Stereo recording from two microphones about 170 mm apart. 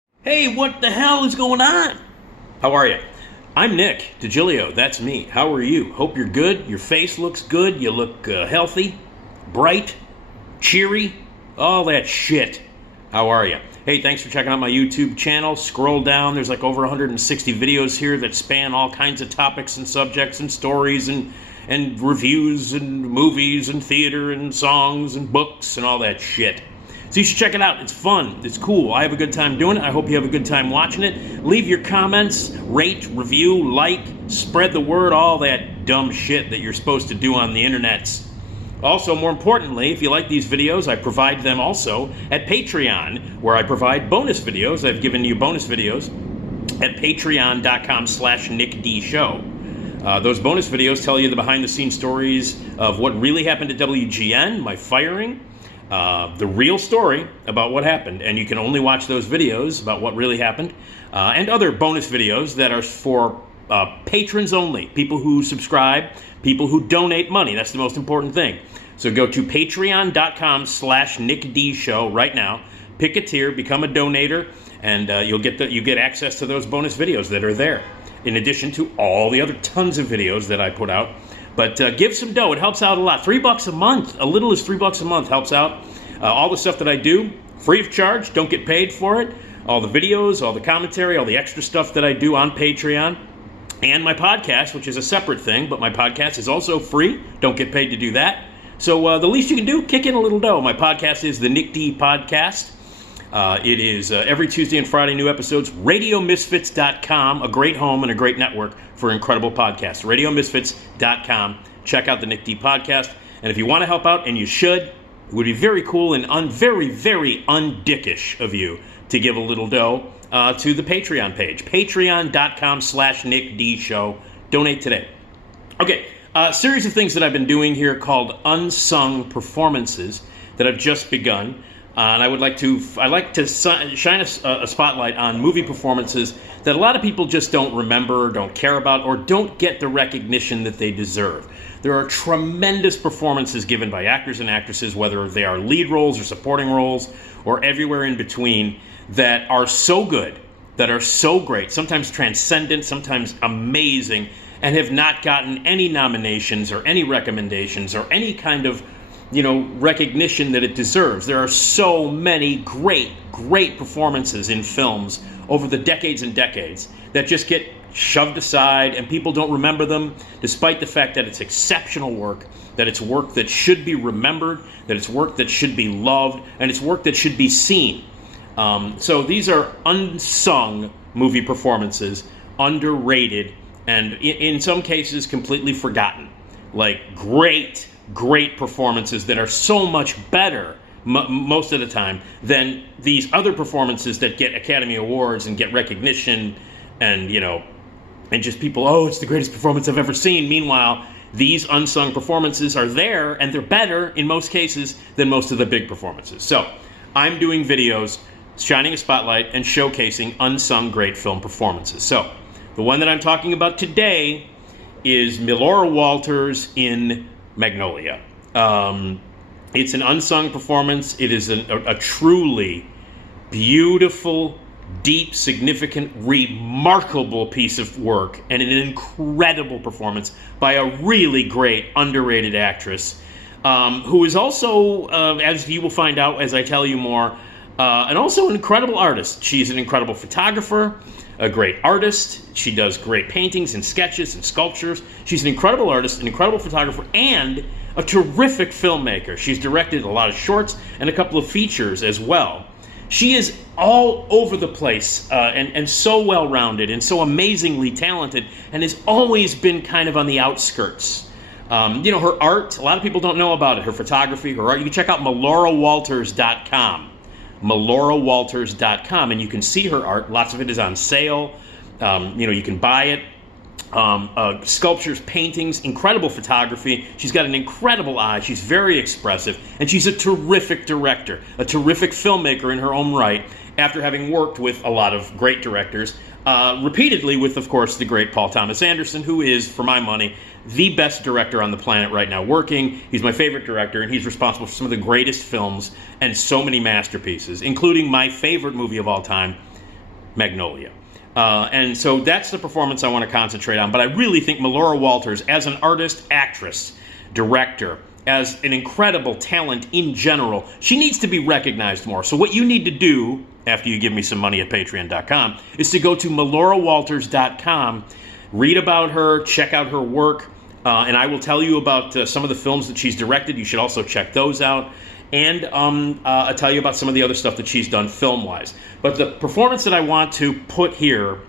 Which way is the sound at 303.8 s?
15° right (ahead or behind).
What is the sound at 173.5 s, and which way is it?
Speech, 15° right (ahead or behind).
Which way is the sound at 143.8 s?
15° right (ahead or behind).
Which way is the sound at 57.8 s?
15° right (ahead or behind).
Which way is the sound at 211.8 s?
55° right (ahead or behind).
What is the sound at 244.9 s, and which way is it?
Speech, 15° right (ahead or behind).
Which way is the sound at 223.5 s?
10° right (ahead or behind).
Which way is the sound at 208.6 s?
10° right (ahead or behind).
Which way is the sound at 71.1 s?
15° right (ahead or behind).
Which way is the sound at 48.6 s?
55° right (ahead or behind).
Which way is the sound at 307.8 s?
10° right (ahead or behind).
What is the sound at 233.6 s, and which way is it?
Speech, 15° right (ahead or behind).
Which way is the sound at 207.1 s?
10° right (ahead or behind).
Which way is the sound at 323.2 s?
15° right (ahead or behind).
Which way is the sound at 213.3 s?
15° right (ahead or behind).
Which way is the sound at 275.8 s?
15° right (ahead or behind).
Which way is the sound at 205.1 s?
15° right (ahead or behind).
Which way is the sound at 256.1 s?
15° right (ahead or behind).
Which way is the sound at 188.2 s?
10° right (ahead or behind).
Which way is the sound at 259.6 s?
15° right (ahead or behind).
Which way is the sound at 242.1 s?
55° right (ahead or behind).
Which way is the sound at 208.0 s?
55° right (ahead or behind).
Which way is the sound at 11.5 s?
15° right (ahead or behind).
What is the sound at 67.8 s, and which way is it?
Speech, 50° right (ahead or behind).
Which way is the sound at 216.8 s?
15° right (ahead or behind).